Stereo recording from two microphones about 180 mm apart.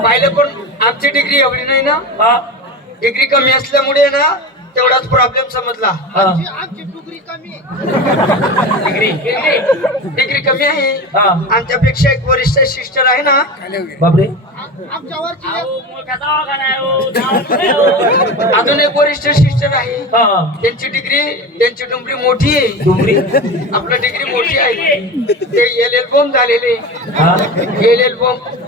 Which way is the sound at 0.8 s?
55° left (ahead or behind).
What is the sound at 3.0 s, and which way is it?
Speech, 55° left (ahead or behind).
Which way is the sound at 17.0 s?
60° left (ahead or behind).